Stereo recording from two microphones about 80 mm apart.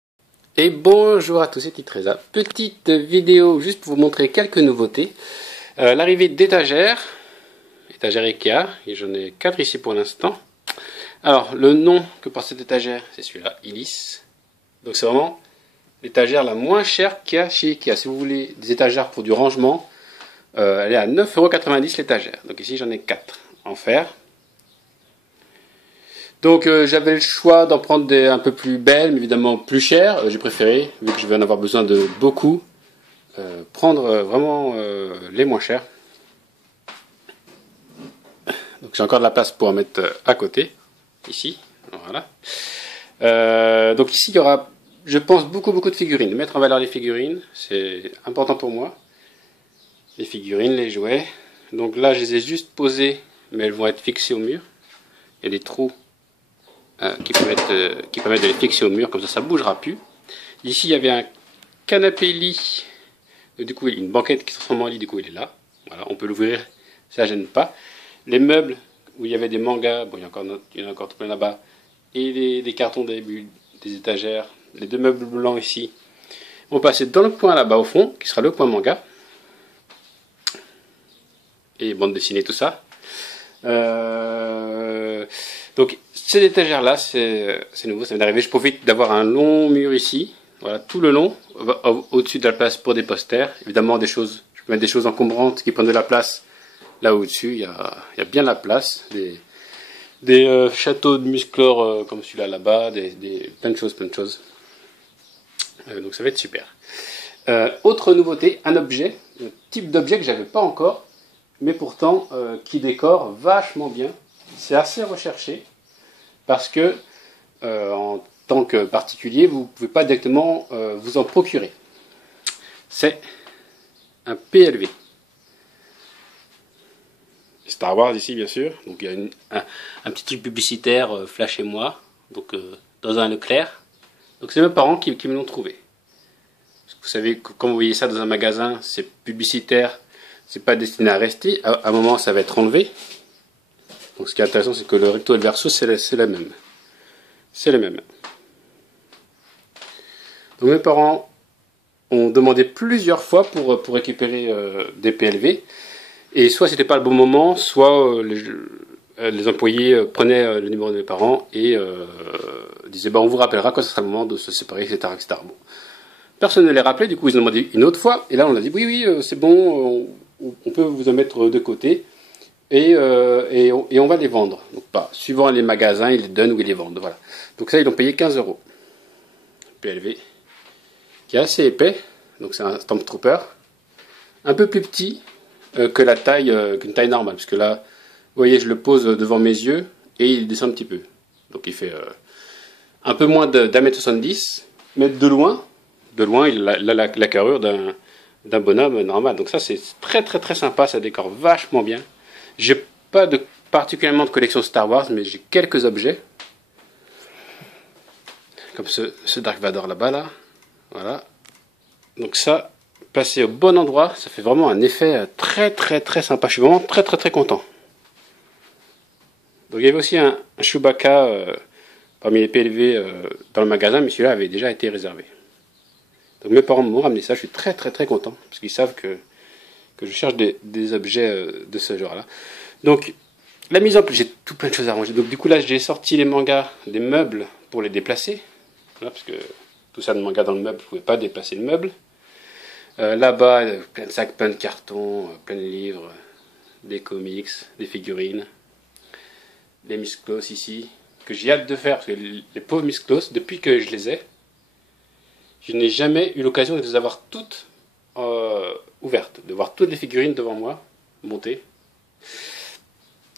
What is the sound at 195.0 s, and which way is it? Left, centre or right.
Speech, right.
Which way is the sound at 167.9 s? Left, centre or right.
Right.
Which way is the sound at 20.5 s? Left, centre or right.
Right.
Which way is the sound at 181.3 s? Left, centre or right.
Right.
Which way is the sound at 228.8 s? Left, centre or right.
Right.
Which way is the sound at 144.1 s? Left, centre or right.
Right.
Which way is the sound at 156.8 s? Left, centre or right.
Centre.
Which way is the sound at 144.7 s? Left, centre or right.
Right.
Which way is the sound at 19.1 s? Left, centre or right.
Right.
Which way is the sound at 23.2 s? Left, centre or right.
Right.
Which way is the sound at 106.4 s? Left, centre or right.
Right.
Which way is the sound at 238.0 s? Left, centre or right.
Right.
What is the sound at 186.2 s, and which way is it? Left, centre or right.
Speech, right.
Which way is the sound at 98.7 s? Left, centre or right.
Right.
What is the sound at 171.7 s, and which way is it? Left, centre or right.
Speech, right.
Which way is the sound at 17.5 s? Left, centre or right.
Right.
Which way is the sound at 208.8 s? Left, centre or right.
Centre.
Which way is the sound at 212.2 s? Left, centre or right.
Centre.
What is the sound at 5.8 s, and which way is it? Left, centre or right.
A man's voice, centre.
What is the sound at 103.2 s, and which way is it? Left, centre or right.
Speech, right.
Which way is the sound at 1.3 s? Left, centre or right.
Right.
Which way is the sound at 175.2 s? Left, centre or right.
Right.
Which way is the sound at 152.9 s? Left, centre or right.
Right.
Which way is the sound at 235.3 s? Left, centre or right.
Centre.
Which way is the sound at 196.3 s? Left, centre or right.
Centre.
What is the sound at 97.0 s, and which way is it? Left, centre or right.
Speech, right.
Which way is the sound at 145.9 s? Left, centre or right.
Right.